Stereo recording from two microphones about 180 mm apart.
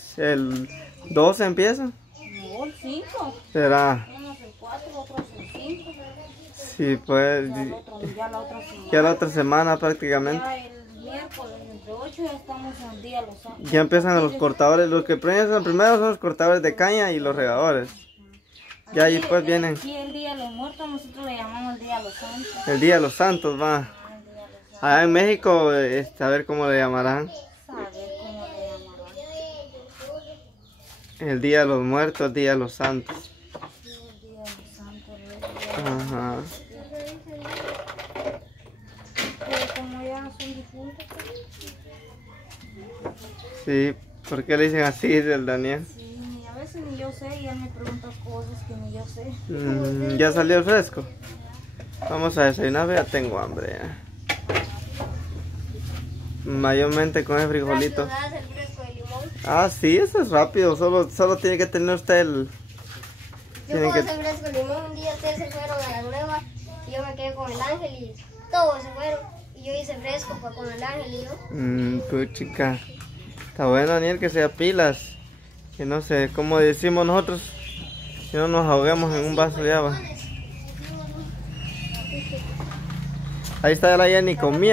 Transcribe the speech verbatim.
¿El doce empieza? No, el cinco. ¿Será? Unos en cuatro, otros en cinco. Sí, pues. Ya la otra, ya la otra semana. Ya la otra semana prácticamente. Ya el miércoles, entre ocho, ya estamos en día los ángeles. Ya empiezan los cortadores. Los que empiezan primero son los cortadores de caña y los regadores. Ya ahí pues vienen. Aquí el día de los muertos nosotros le llamamos el día de los santos. El día de los santos va. Allá en México, este, a ver cómo le llamarán. Saber cómo le llamarán. El día de los muertos, el día de los santos. Sí, el día de los santos. El día Ajá. Pero como ya son difuntos. Sí, ¿por qué le dicen así, del Daniel? Sí, ni a veces ni yo sé, y él me pregunta cosas que ni yo sé. Mm, ¿Ya salió el fresco? Vamos a desayunar, ya tengo hambre. Ya. Mayormente con el frijolito. Ah, sí, eso es rápido. Solo, solo tiene que tener usted el... Yo puedo hacer fresco de limón. Un día ustedes se fueron a la nueva y yo me quedé con el ángel y todos se fueron. Y yo hice fresco para con el ángel y yo. Mmm, puchica. Está bueno, Daniel, que sea pilas. Que no sé, como decimos nosotros, si no nos ahoguemos en un vaso de agua. Ahí está la Jenny comía.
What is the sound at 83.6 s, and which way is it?
Speech, 10° left (ahead or behind).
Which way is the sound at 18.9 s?
10° left (ahead or behind).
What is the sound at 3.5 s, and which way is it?
A man's voice, 15° left (ahead or behind).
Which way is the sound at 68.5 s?
5° right (ahead or behind).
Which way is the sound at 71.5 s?
5° left (ahead or behind).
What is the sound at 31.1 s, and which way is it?
Speech, 5° left (ahead or behind).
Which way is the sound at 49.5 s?
20° left (ahead or behind).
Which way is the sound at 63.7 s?
15° left (ahead or behind).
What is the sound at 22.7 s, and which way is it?
Speech, 10° left (ahead or behind).